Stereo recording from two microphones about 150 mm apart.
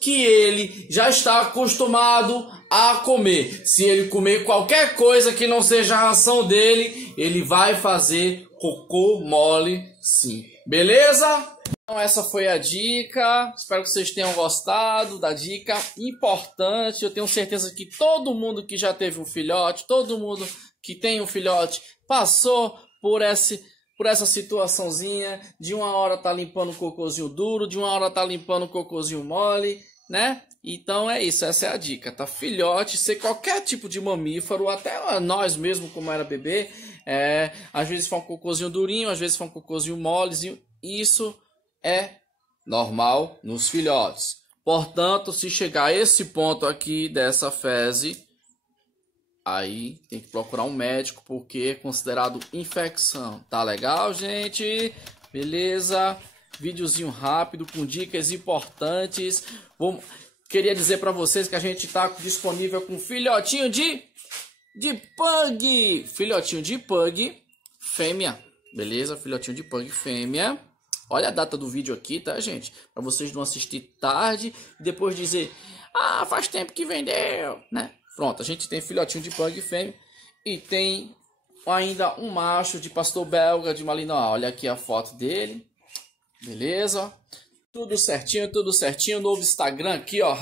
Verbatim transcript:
que ele já está acostumado a comer. Se ele comer qualquer coisa que não seja a ração dele, ele vai fazer cocô mole sim. Beleza? Então essa foi a dica. Espero que vocês tenham gostado da dica importante. Eu tenho certeza que todo mundo que já teve um filhote, todo mundo que tem um filhote, passou por esse... por essa situaçãozinha de uma hora tá limpando o cocôzinho duro, de uma hora tá limpando o cocôzinho mole, né? Então é isso, essa é a dica, tá? Filhote, ser qualquer tipo de mamífero, até nós mesmo como era bebê, é, às vezes faz um cocôzinho durinho, às vezes faz um cocôzinho molezinho, isso é normal nos filhotes. Portanto, se chegar a esse ponto aqui dessa fezes, aí tem que procurar um médico, porque é considerado infecção. Tá legal, gente? Beleza? Videozinho rápido com dicas importantes. Vou... Queria dizer para vocês que a gente tá disponível com filhotinho de, de pug. Filhotinho de pug fêmea. Beleza? Filhotinho de pug fêmea. Olha a data do vídeo aqui, tá, gente? Para vocês não assistir tarde e depois dizer: ah, faz tempo que vendeu, né? Pronto, a gente tem filhotinho de pug fêmea e tem ainda um macho de pastor belga de Malinois. Olha aqui a foto dele. Beleza? Tudo certinho, tudo certinho. Novo Instagram aqui, ó.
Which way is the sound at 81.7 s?
15° left (ahead or behind).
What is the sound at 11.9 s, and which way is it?
Speech, 5° left (ahead or behind).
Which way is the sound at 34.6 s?
10° left (ahead or behind).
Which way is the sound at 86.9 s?
25° left (ahead or behind).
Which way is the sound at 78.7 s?
25° left (ahead or behind).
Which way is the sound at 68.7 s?
35° left (ahead or behind).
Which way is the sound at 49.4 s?
5° left (ahead or behind).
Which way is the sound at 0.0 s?
10° left (ahead or behind).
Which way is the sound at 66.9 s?
15° right (ahead or behind).